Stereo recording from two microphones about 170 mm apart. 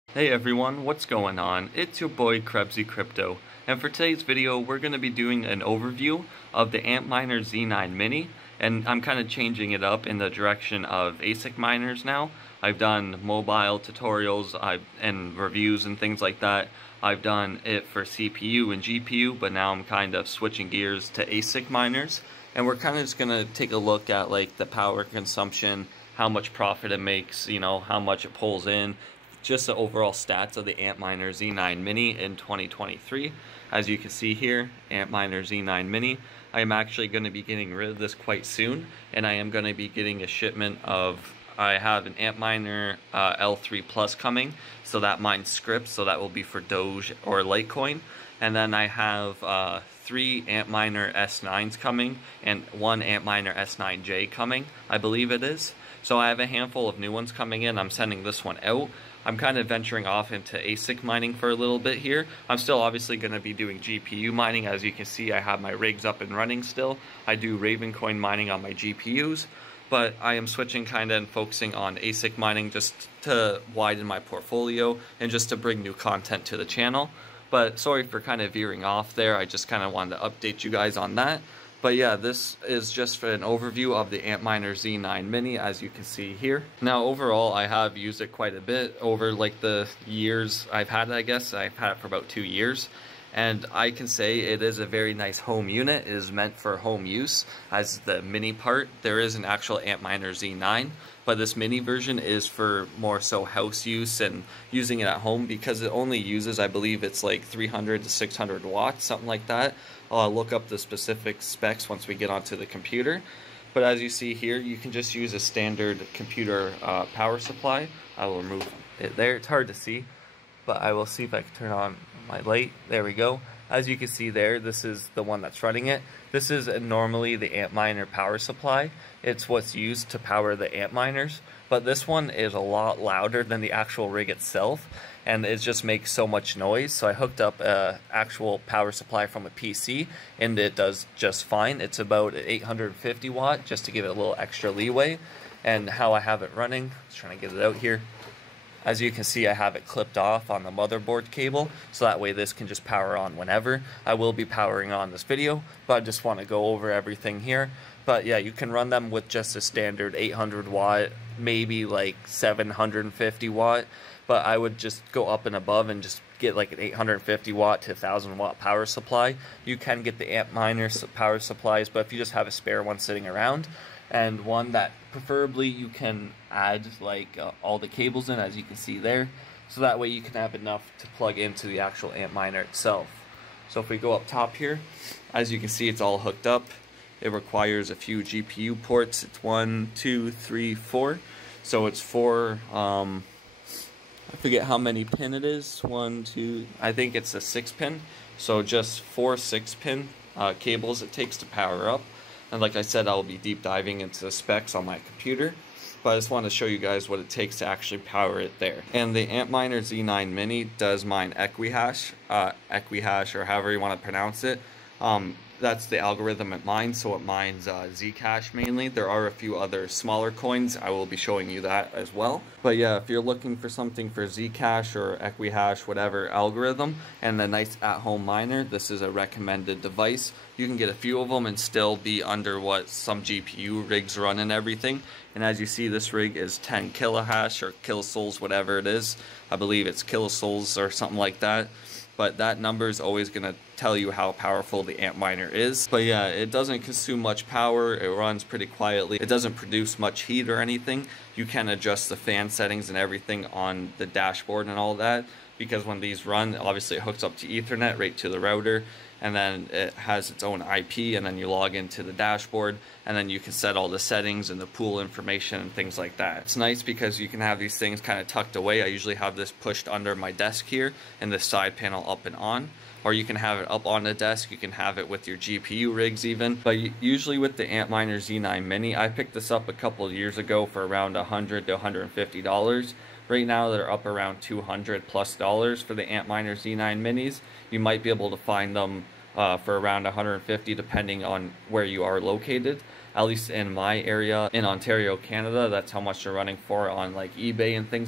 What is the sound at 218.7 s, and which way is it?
Speech, centre (ahead or behind).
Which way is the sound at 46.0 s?
10° left (ahead or behind).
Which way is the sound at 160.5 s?
5° left (ahead or behind).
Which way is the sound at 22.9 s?
20° left (ahead or behind).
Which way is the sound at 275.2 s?
Centre (ahead or behind).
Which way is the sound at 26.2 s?
5° left (ahead or behind).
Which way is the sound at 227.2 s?
15° left (ahead or behind).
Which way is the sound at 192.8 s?
15° right (ahead or behind).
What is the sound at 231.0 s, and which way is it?
Speech, 5° left (ahead or behind).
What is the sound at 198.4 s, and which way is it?
Speech, centre (ahead or behind).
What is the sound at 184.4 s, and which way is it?
Speech, centre (ahead or behind).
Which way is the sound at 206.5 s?
5° left (ahead or behind).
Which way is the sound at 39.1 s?
5° right (ahead or behind).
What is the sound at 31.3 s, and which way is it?
Speech, 5° right (ahead or behind).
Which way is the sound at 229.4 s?
35° left (ahead or behind).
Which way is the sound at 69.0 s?
15° left (ahead or behind).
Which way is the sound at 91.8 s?
5° right (ahead or behind).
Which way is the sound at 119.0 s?
10° left (ahead or behind).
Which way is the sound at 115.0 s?
5° right (ahead or behind).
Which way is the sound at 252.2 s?
5° left (ahead or behind).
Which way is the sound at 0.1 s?
5° left (ahead or behind).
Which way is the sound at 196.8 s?
10° right (ahead or behind).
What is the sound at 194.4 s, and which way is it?
Speech, 30° right (ahead or behind).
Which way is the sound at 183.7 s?
20° left (ahead or behind).